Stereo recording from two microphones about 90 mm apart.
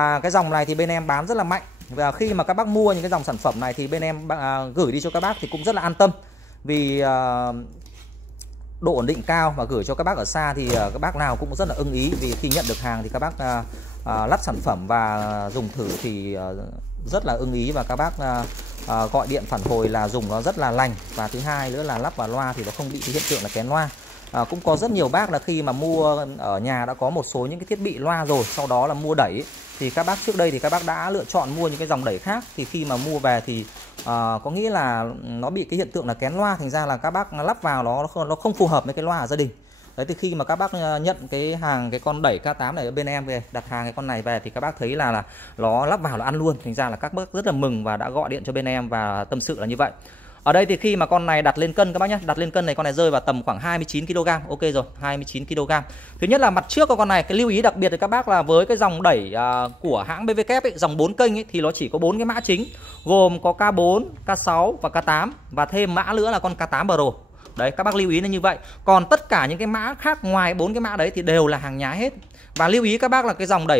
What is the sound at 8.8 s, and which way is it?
Speech, 30° left (ahead or behind).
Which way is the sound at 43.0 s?
30° left (ahead or behind).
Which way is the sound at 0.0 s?
35° left (ahead or behind).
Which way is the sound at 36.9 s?
35° left (ahead or behind).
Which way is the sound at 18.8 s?
35° left (ahead or behind).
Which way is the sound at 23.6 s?
35° left (ahead or behind).